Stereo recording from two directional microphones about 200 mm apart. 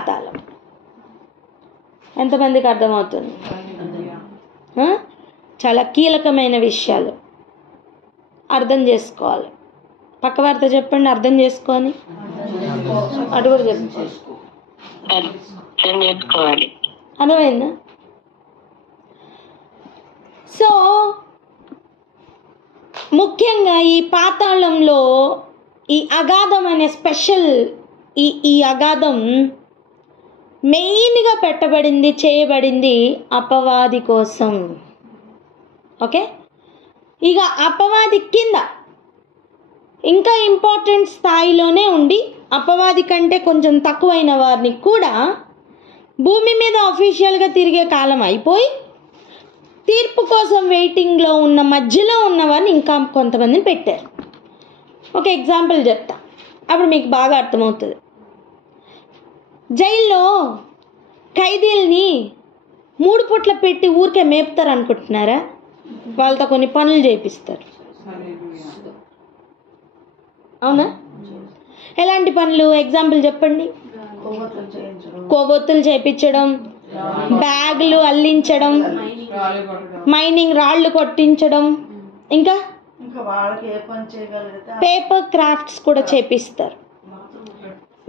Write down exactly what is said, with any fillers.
తాళం. ఎంతమందికి అర్థమవుతుంది? చాలా కీలకమైన విషయాలు అర్థం చేసుకోవాలి. పక్క వార్త చెప్పండి, అర్థం చేసుకొని అటు కూడా చెప్పుకోవాలి. అర్థమైందా? సో ముఖ్యంగా ఈ పాతాళంలో ఈ అగాధం అనే స్పెషల్ ఈ ఈ అగాధం మెయిన్గా పెట్టబడింది, చేయబడింది అపవాది కోసం. ఓకే, ఇక అపవాది కింద ఇంకా ఇంపార్టెంట్ స్థాయిలోనే ఉండి అపవాది కంటే కొంచెం తక్కువైన వారిని కూడా భూమి మీద అఫీషియల్గా తిరిగే కాలం అయిపోయి తీర్పు కోసం వెయిటింగ్లో ఉన్న మధ్యలో ఉన్నవారిని ఇంకా కొంతమందిని పెట్టారు. ఒక ఎగ్జాంపుల్ చెప్తా, అప్పుడు మీకు బాగా అర్థమవుతుంది. జైల్లో ఖైదీల్ని మూడు పూట్ల పెట్టి ఊరికే మేపుతారు అనుకుంటున్నారా? వాళ్ళతో కొన్ని పనులు చేపిస్తారు. అవునా? ఎలాంటి పనులు? ఎగ్జాంపుల్ చెప్పండి. కొవ్వొత్తులు చేయించడం, బ్యాగులు అల్లించడం, మైనింగ్ రాళ్ళు కొట్టించడం, ఇంకా పేపర్ క్రాఫ్ట్స్ కూడా చేపిస్తారు.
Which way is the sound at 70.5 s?
35° left (ahead or behind).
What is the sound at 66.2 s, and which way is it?
A woman's voice, 35° left (ahead or behind).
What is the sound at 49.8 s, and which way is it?
A woman's voice, 40° left (ahead or behind).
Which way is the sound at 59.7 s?
40° left (ahead or behind).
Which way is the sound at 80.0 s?
35° left (ahead or behind).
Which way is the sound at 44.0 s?
35° left (ahead or behind).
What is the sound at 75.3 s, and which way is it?
A woman's voice, 35° left (ahead or behind).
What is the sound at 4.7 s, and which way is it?
A woman's voice, 35° left (ahead or behind).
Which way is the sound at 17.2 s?
35° left (ahead or behind).